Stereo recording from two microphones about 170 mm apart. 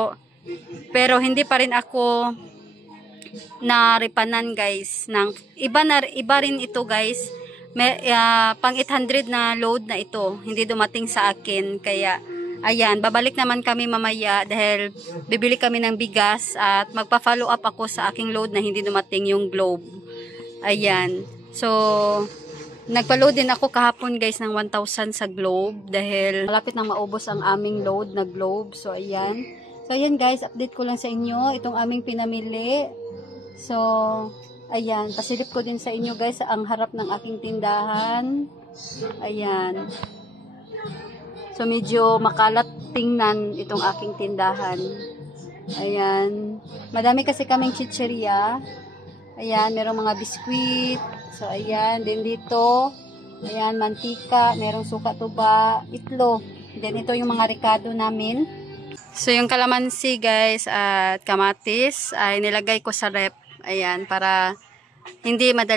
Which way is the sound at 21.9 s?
Centre (ahead or behind).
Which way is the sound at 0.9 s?
10° left (ahead or behind).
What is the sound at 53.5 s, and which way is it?
Music, 20° left (ahead or behind).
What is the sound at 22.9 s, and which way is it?
A woman's voice, 20° left (ahead or behind).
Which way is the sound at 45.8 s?
25° left (ahead or behind).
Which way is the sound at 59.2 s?
Centre (ahead or behind).